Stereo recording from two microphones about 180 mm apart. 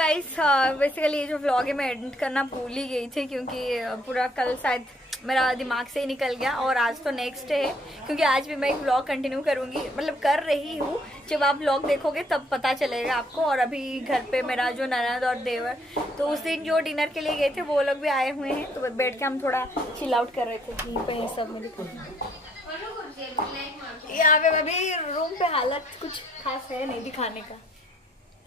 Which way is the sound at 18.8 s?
15° left (ahead or behind).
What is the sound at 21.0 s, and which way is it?
Speech, 30° left (ahead or behind).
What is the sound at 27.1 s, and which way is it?
A woman's voice, 35° left (ahead or behind).